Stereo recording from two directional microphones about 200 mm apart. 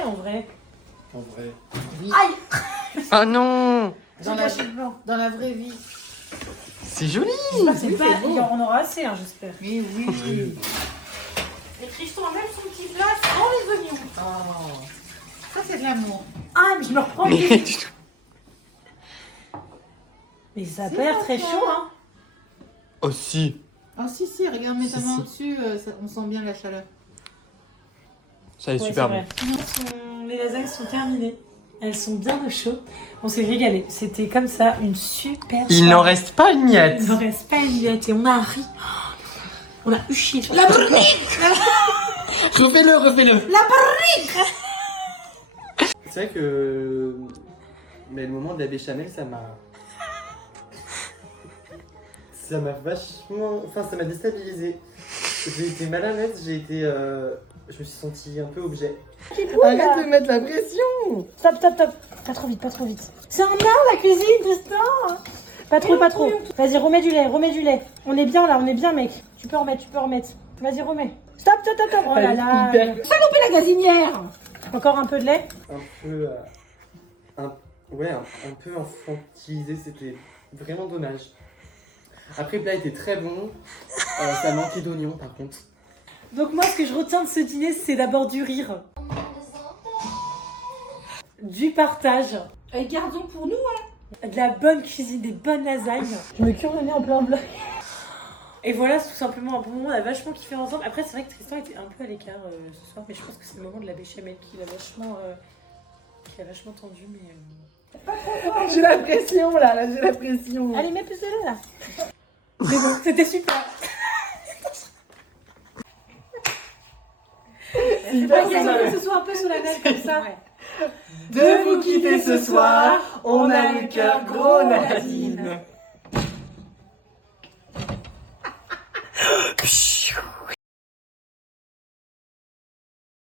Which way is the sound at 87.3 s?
50° left (ahead or behind).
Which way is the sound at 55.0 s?
5° right (ahead or behind).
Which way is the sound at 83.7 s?
Centre (ahead or behind).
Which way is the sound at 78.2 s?
Centre (ahead or behind).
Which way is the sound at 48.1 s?
90° left.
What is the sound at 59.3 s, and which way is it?
Speech, 5° left (ahead or behind).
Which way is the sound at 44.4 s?
30° right (ahead or behind).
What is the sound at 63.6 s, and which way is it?
Speech, 10° left (ahead or behind).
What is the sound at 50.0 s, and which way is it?
Music, centre (ahead or behind).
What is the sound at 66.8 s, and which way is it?
Speech, 10° left (ahead or behind).